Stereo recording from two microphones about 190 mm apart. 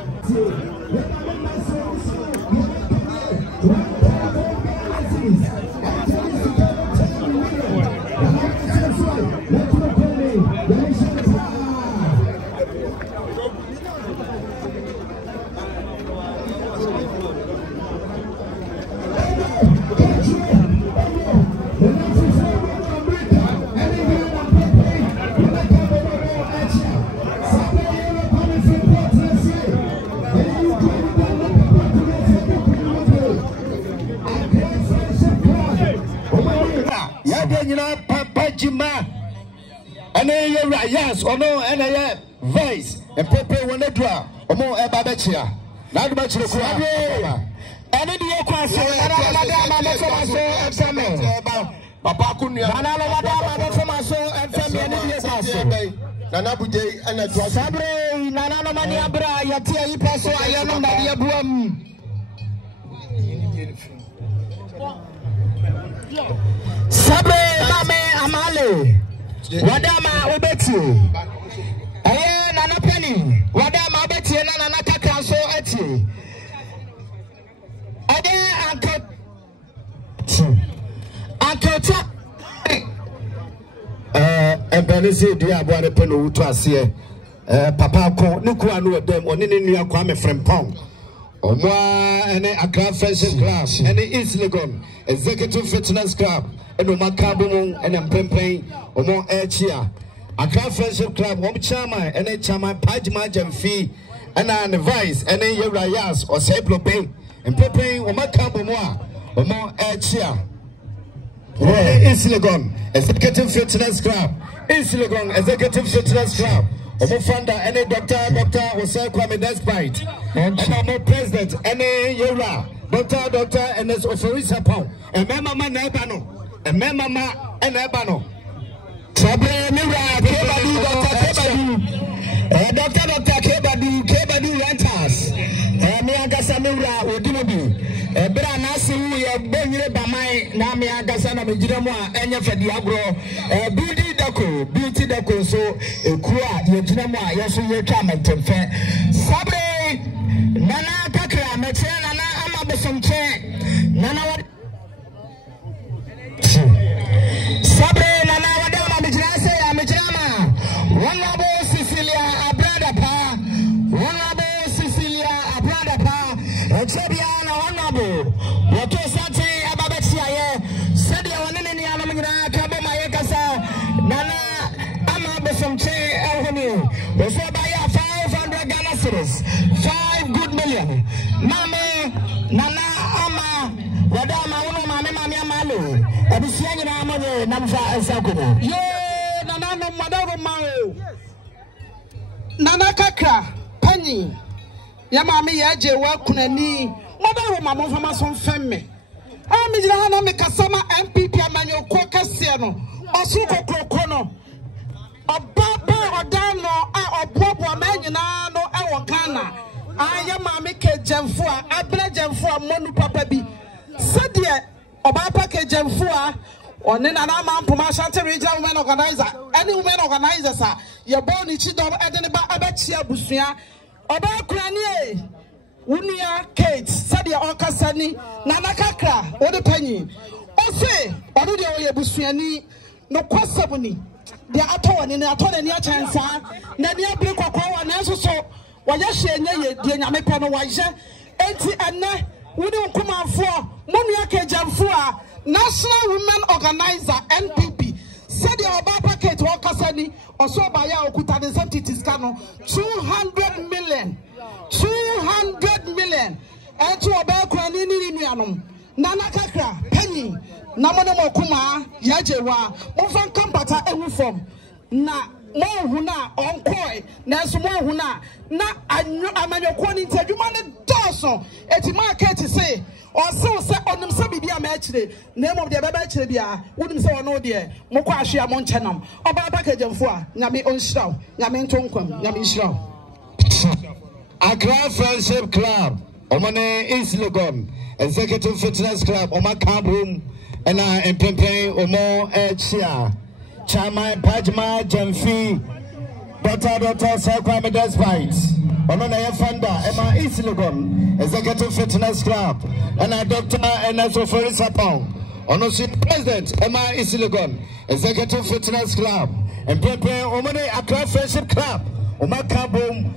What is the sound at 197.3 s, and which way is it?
Speech, centre (ahead or behind).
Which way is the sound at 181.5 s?
25° right (ahead or behind).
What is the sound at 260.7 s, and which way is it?
Speech, 20° right (ahead or behind).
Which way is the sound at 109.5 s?
35° right (ahead or behind).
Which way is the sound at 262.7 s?
30° right (ahead or behind).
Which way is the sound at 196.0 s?
20° right (ahead or behind).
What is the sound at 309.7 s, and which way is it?
Speech, 35° right (ahead or behind).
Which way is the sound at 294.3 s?
35° right (ahead or behind).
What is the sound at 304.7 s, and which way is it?
A man's voice, 50° right (ahead or behind).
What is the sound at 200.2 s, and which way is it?
Speech, 60° right (ahead or behind).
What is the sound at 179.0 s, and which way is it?
Speech, 45° right (ahead or behind).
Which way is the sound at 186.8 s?
35° right (ahead or behind).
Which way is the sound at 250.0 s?
60° right (ahead or behind).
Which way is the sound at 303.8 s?
35° right (ahead or behind).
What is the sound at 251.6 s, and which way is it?
Music, 25° right (ahead or behind).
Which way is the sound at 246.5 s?
25° right (ahead or behind).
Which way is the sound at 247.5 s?
60° right (ahead or behind).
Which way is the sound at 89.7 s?
40° right (ahead or behind).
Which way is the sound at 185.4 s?
35° right (ahead or behind).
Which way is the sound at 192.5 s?
60° right (ahead or behind).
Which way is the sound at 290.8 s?
60° right (ahead or behind).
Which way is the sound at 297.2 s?
Centre (ahead or behind).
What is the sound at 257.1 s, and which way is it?
A man's voice, 55° right (ahead or behind).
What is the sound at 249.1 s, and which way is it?
Music, 55° right (ahead or behind).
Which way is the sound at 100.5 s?
Centre (ahead or behind).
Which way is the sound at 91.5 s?
60° right (ahead or behind).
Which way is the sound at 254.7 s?
25° right (ahead or behind).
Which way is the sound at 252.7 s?
25° right (ahead or behind).